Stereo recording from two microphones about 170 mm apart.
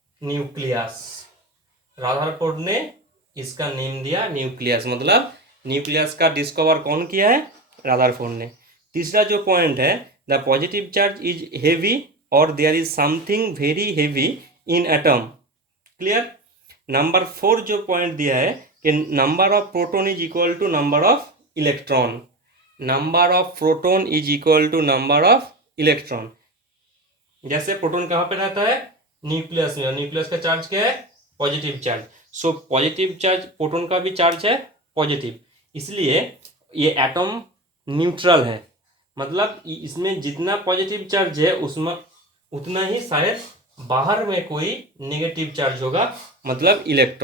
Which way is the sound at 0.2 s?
20° right (ahead or behind).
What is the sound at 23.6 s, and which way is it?
Speech, 60° right (ahead or behind).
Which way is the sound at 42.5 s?
40° right (ahead or behind).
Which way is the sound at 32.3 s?
40° right (ahead or behind).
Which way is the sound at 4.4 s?
65° right (ahead or behind).